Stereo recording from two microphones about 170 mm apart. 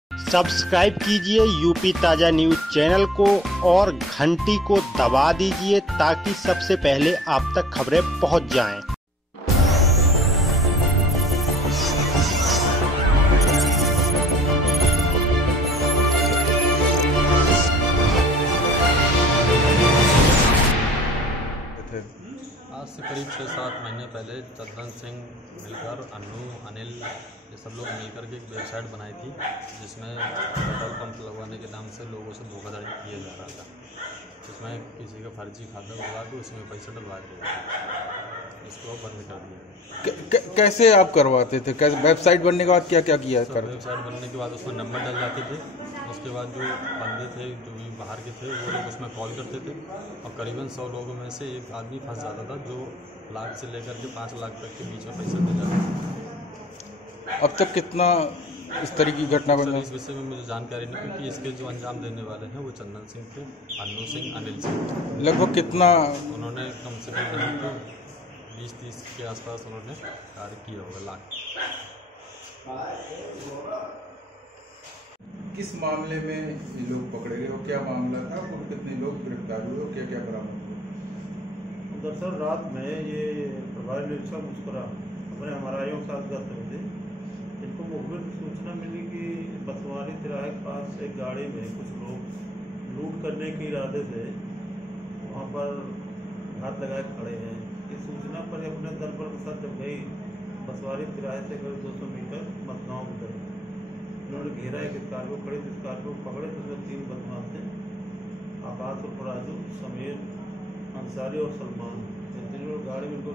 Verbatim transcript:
Subscribe कीजिए UP ताज़ा news channel को और घंटी को दबा दीजिए ताकि सबसे पहले आप तक खबरें पहुंच जाएं। आज से करीब छः सात महीने पहले चंदन सिंह मिलकर अन्नू अनिल ये सब लोग मिलकर के एक वेबसाइट बनाई थी जिसमें पेट्रोल पंप लगवाने के नाम से लोगों से धोखाधड़ी किया जा रहा था। जिसमें किसी का फर्जी खाता खुलवा के उसमें पैसा डलवा दिया, इसको बंद कर दिया। कैसे आप करवाते थे? कैसे वेबसाइट बनने के बाद क्या क्या किया? तो वेबसाइट बनने के बाद उसमें नंबर डल जाते थे, उसके बाद जो बंदे थे जो भी बाहर के थे वो लोग उसमें कॉल करते थे और करीबन सौ लोगों में से एक आदमी फंस जाता था जो लाख से लेकर के पाँच लाख तक के बीच में पैसा दे जाता था। अब तक कितना इस तरह की घटना बनी? इस विषय में मुझे जानकारी नहीं, क्योंकि इसके जो अंजाम देने वाले हैं वो चंदन सिंह थे, अन्नू सिंह, अनिल सिंह। लगभग कितना उन्होंने कम से कम तो बीस तीस के आसपास उन्होंने कार्य किया होगा, लाख। किस मामले में ये लोग पकड़े गए और क्या मामला था और कितने लोग गिरफ्तार हुए और क्या क्या बरामद हुआ? दरअसल रात में ये प्रभारी निरीक्षक मुस्कुरा अपने हमाराइयों के साथ गश्त में थे। इनको मुखबिर सूचना मिली कि बसवानी तिराहे के पास एक गाड़ी में कुछ लोग लूट करने के इरादे से वहाँ पर हाथ लगाए खड़े हैं। इस सूचना पर अपने दल पर के साथ जब गई बसवानी तिराहे से करीब दो सौ मीटर मतगांव की तरफ, उन्होंने घेरा एक स्कॉर्पियो खड़ी, स्कॉर्पियो पकड़े तो उसमें तीन बदमाश थे, आकाश और राजू, समीर, अंसारी और सलमान। इन तीनों गाड़ी में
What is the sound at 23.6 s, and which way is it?
Speech, 5° right (ahead or behind).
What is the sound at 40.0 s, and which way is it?
A man's voice, 40° left (ahead or behind).